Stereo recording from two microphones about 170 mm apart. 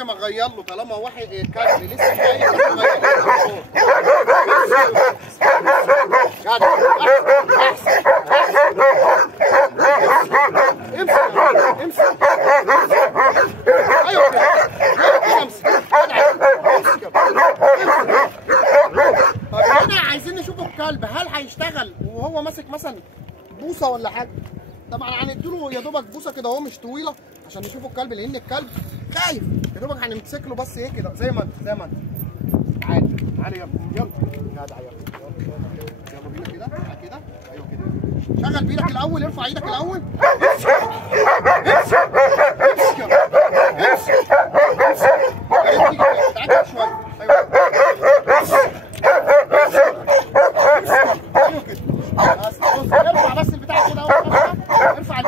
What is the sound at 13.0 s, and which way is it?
Dog, 10° right (ahead or behind).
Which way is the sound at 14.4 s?
50° right (ahead or behind).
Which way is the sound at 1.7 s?
60° right (ahead or behind).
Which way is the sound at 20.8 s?
10° left (ahead or behind).